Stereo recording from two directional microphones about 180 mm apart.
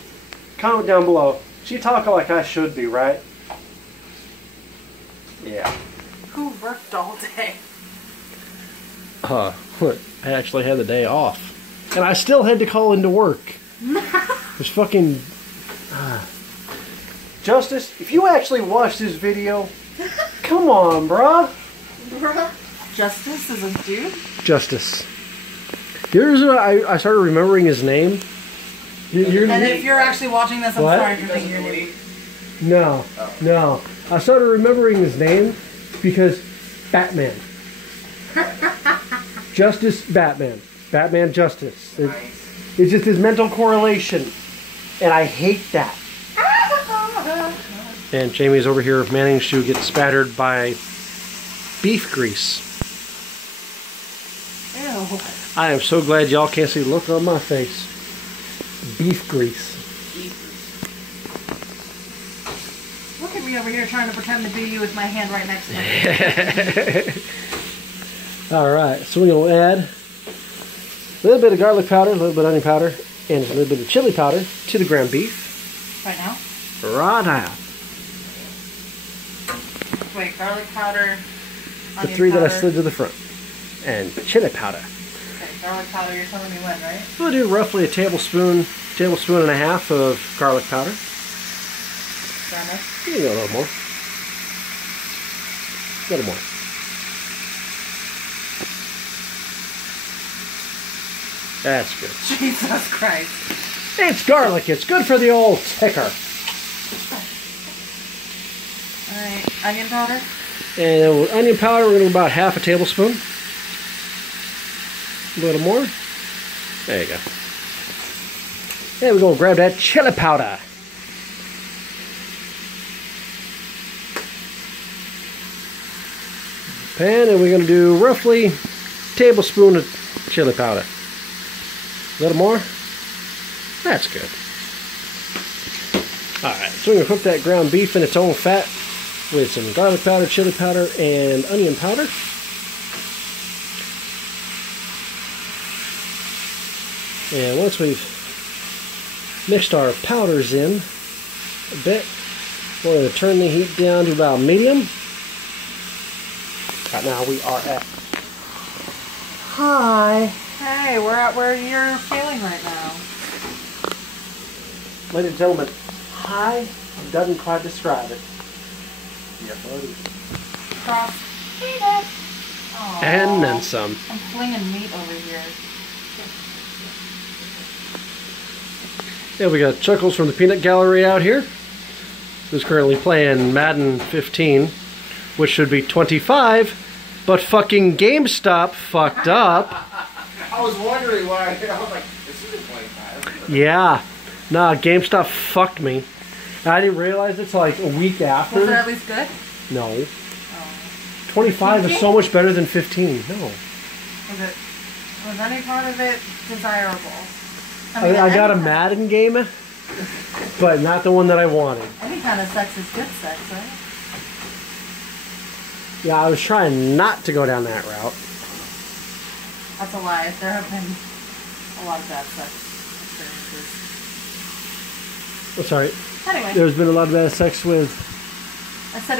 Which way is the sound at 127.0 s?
5° right (ahead or behind).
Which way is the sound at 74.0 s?
5° right (ahead or behind).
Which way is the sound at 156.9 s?
5° left (ahead or behind).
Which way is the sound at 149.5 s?
35° left (ahead or behind).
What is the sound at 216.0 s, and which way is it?
Speech, 40° left (ahead or behind).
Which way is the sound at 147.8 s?
30° left (ahead or behind).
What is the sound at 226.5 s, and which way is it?
Speech, 30° left (ahead or behind).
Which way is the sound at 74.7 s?
5° left (ahead or behind).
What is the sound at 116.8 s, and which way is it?
Speech, 5° right (ahead or behind).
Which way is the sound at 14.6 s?
45° left (ahead or behind).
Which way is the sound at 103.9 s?
5° left (ahead or behind).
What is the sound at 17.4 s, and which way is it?
Speech, centre (ahead or behind).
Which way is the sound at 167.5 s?
10° left (ahead or behind).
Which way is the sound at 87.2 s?
Centre (ahead or behind).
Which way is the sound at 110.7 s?
5° right (ahead or behind).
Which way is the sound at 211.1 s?
30° left (ahead or behind).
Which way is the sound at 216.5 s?
25° left (ahead or behind).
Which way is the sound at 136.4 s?
Centre (ahead or behind).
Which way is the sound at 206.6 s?
20° left (ahead or behind).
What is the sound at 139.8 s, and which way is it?
Speech, 30° left (ahead or behind).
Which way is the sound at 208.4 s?
35° left (ahead or behind).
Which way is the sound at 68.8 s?
40° left (ahead or behind).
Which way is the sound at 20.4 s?
5° right (ahead or behind).